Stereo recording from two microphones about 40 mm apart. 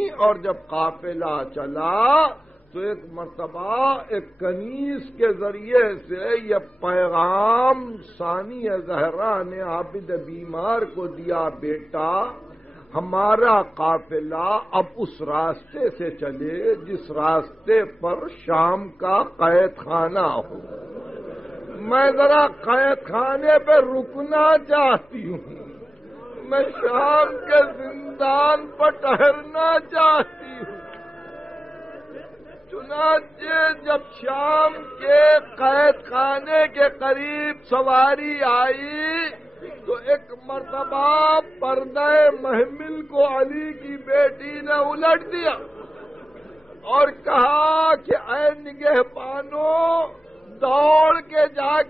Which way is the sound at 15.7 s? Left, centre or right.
Left.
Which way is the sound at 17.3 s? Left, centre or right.
Centre.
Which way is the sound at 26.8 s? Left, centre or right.
Centre.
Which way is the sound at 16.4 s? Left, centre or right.
Centre.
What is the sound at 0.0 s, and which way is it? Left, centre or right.
A man's voice, centre.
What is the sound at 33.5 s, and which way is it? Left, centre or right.
A man's voice, centre.